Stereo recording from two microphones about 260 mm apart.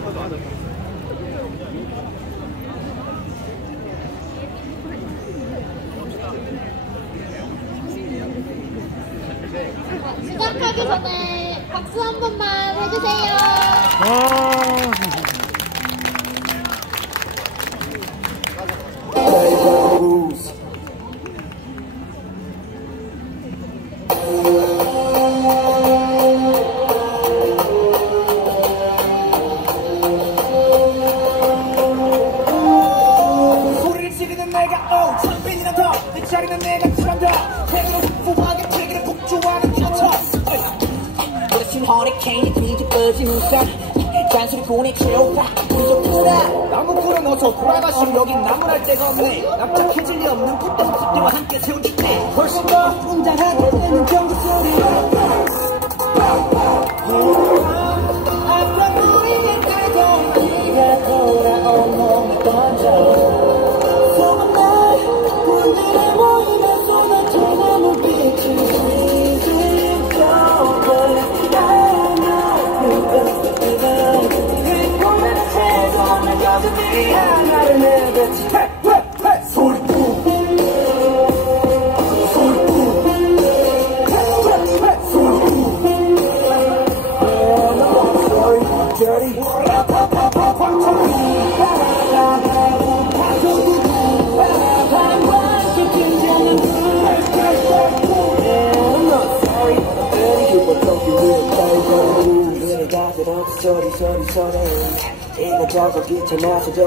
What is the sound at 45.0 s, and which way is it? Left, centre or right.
Music, centre.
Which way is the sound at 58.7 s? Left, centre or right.
Centre.